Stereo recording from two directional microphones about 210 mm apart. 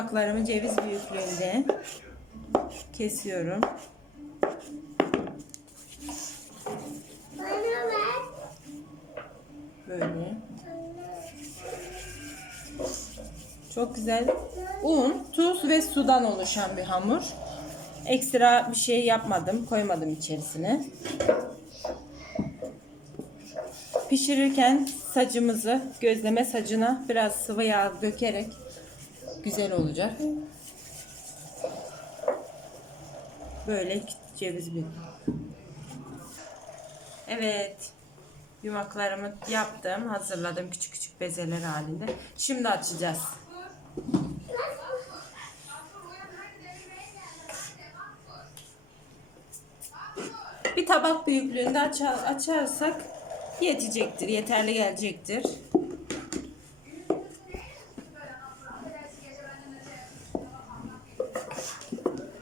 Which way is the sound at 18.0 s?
5° left (ahead or behind).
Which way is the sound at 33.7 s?
15° left (ahead or behind).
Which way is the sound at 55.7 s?
15° left (ahead or behind).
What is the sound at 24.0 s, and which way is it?
A woman's voice, 10° left (ahead or behind).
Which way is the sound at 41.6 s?
15° left (ahead or behind).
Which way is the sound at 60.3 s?
20° left (ahead or behind).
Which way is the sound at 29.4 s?
20° left (ahead or behind).